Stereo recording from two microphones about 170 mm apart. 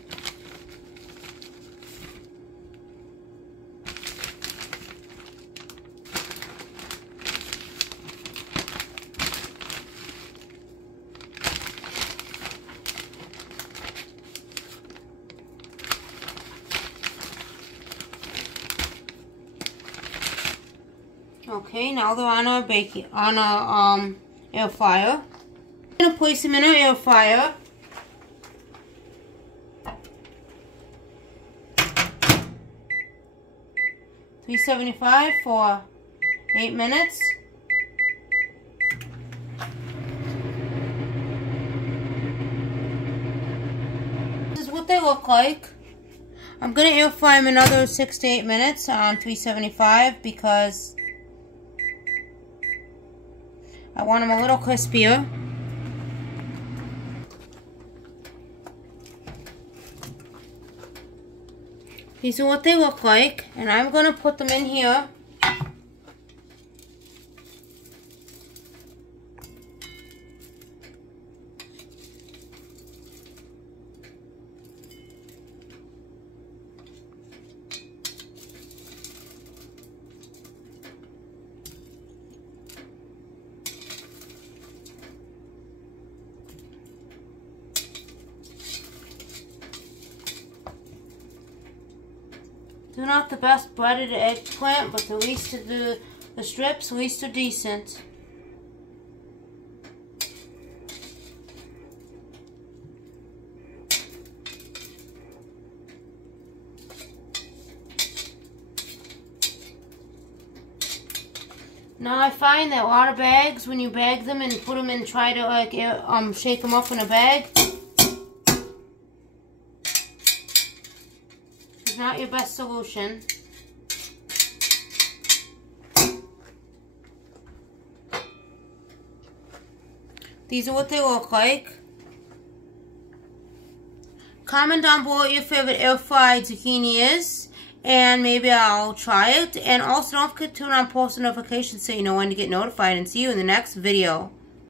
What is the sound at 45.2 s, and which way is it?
Speech, 50° left (ahead or behind).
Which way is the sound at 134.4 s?
20° left (ahead or behind).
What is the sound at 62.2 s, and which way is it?
Speech, 90° left.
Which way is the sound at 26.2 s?
55° left (ahead or behind).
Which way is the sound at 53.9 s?
60° left (ahead or behind).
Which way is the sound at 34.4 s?
50° left (ahead or behind).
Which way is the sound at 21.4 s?
35° left (ahead or behind).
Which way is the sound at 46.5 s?
85° left.